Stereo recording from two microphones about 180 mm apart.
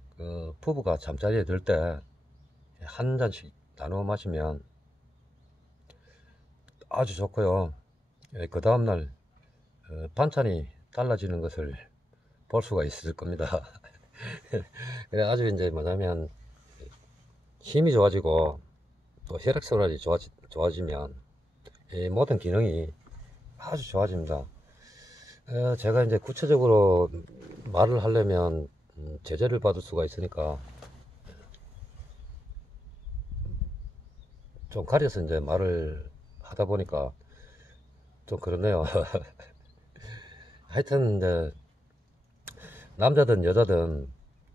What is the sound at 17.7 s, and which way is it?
Speech, 25° right (ahead or behind).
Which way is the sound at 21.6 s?
25° right (ahead or behind).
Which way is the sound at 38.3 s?
15° right (ahead or behind).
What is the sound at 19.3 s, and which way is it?
Speech, 25° right (ahead or behind).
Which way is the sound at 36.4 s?
15° right (ahead or behind).